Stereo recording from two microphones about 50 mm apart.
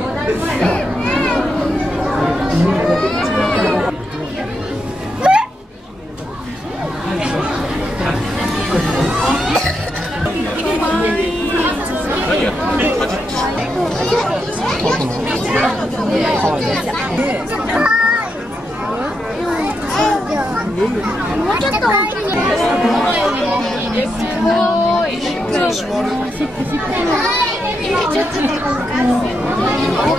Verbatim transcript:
すごい。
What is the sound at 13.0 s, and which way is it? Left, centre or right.
Chatter, centre.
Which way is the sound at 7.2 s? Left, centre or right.
Centre.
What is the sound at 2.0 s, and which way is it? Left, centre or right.
Chatter, centre.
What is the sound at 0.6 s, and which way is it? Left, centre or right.
Children playing, centre.